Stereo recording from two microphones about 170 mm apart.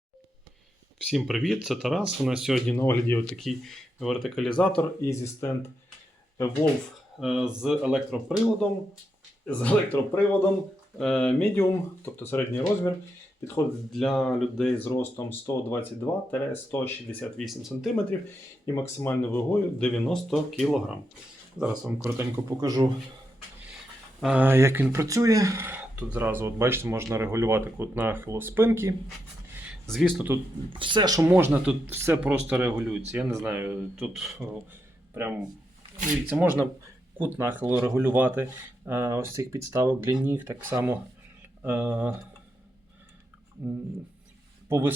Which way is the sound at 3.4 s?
Centre (ahead or behind).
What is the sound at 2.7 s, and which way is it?
Speech, 10° left (ahead or behind).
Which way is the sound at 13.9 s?
Centre (ahead or behind).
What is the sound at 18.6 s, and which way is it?
Speech, 20° left (ahead or behind).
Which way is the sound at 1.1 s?
Centre (ahead or behind).